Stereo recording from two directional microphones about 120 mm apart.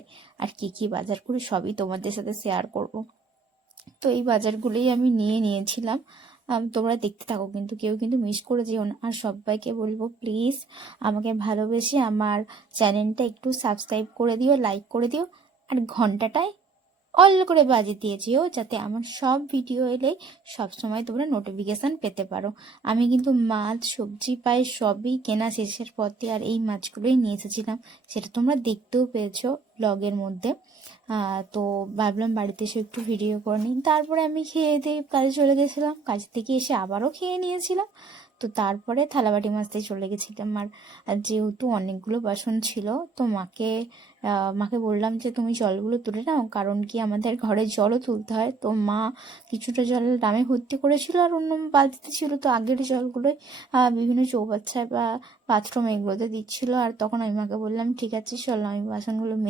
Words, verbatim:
আর কি কি বাজার করি সবই তোমাদের সাথে শেয়ার করব। তো এই বাজারগুলোই আমি নিয়ে নিয়েছিলাম, তোমরা দেখতে থাকো, কিন্তু কেউ কিন্তু মিস করে যেও না। আর সবাইকে বলবো প্লিজ আমাকে ভালোবেসে আমার চ্যানেলটা একটু সাবস্ক্রাইব করে দিও, লাইক করে দিও, আর ঘন্টাটায় অল করে বাজিয়ে দিয়েছিও, যাতে আমার সব ভিডিও এলে সবসময় তোমরা নোটিফিকেশান পেতে পারো। আমি কিন্তু মাছ সবজি পাই সবই কেনা শেষের পথে, আর এই মাছগুলোই নিয়ে এসেছিলাম, সেটা তোমরা দেখতেও পেয়েছো ব্লগের মধ্যে। তো ভাবলাম বাড়িতে এসে একটু ভিডিও করে নিই। তারপরে আমি খেয়ে দিয়ে কাজে চলে গেছিলাম, কাজ থেকে এসে আবারও খেয়ে নিয়েছিলাম। তো তারপরে থালাবাটি মাজতে চলে গেছিলাম। আর যেহেতু অনেকগুলো বাসন ছিল, তো মাকে মাকে বললাম যে তুমি জলগুলো তুলে নাও, কারণ কি আমাদের ঘরে জলও তুলতে হয়। তো মা কিছুটা জল ড্রামে ভর্তি করেছিল আর অন্য বালতিতে ছিল, তো আগের জলগুলোই বিভিন্ন চৌবাচ্চায় বা বাথরুম এগুলোতে দিচ্ছিল। আর তখন আমি মাকে বললাম ঠিক আছে চলো আমি বাসনগুলো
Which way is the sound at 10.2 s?
50° right (ahead or behind).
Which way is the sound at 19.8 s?
40° right (ahead or behind).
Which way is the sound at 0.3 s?
45° right (ahead or behind).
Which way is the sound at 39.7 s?
40° right (ahead or behind).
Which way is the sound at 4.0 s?
45° right (ahead or behind).